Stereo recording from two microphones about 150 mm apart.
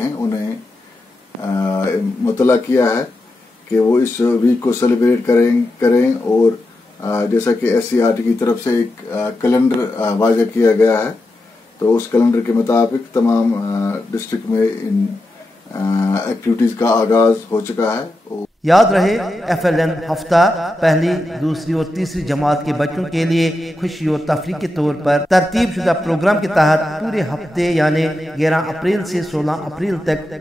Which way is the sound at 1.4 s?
20° left (ahead or behind).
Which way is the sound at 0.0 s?
20° left (ahead or behind).